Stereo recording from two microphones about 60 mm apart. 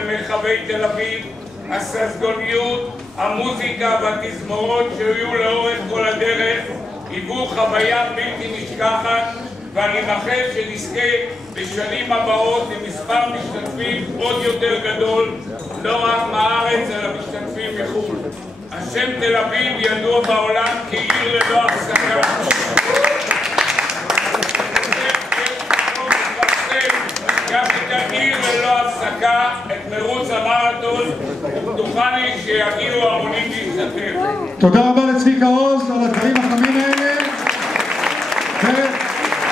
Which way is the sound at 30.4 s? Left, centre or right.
Centre.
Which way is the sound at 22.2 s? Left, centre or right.
Centre.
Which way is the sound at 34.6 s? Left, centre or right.
Centre.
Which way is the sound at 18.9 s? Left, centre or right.
Centre.